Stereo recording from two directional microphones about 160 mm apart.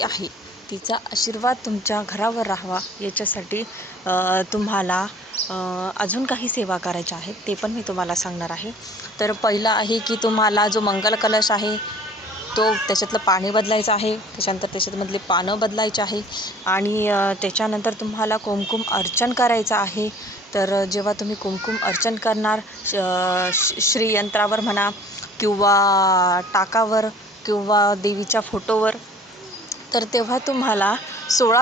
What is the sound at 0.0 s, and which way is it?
Speech, 25° left (ahead or behind).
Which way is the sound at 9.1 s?
20° left (ahead or behind).